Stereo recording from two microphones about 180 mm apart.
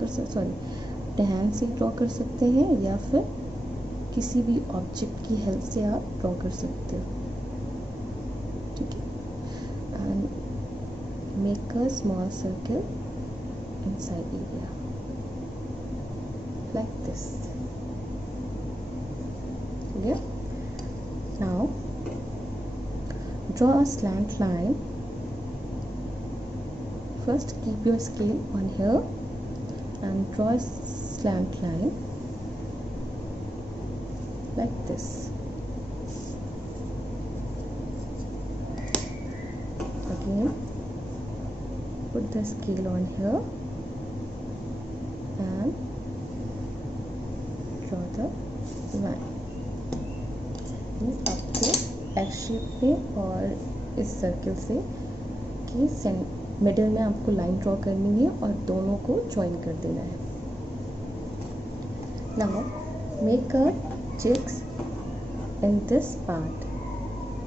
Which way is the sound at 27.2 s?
20° right (ahead or behind).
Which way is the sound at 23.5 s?
20° right (ahead or behind).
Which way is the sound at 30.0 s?
25° right (ahead or behind).